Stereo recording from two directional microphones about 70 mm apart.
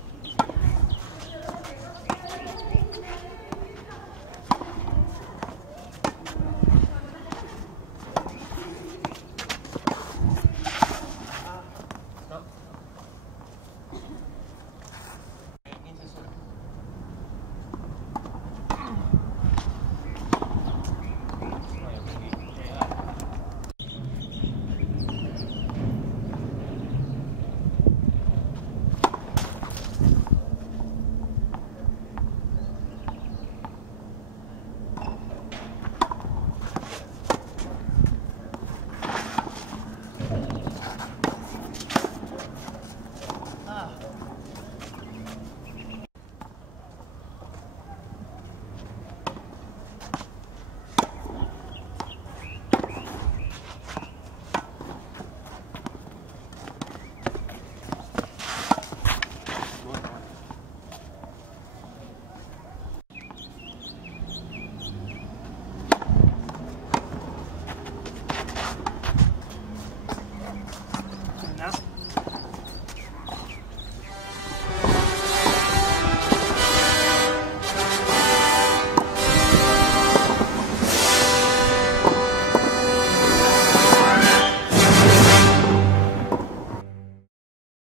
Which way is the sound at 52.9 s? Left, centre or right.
Left.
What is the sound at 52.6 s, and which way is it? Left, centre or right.
Fireworks, centre.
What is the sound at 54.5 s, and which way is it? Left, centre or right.
Chopping, centre.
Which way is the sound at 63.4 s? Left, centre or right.
Left.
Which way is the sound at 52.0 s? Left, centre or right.
Centre.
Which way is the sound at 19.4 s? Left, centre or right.
Centre.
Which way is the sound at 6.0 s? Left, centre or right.
Centre.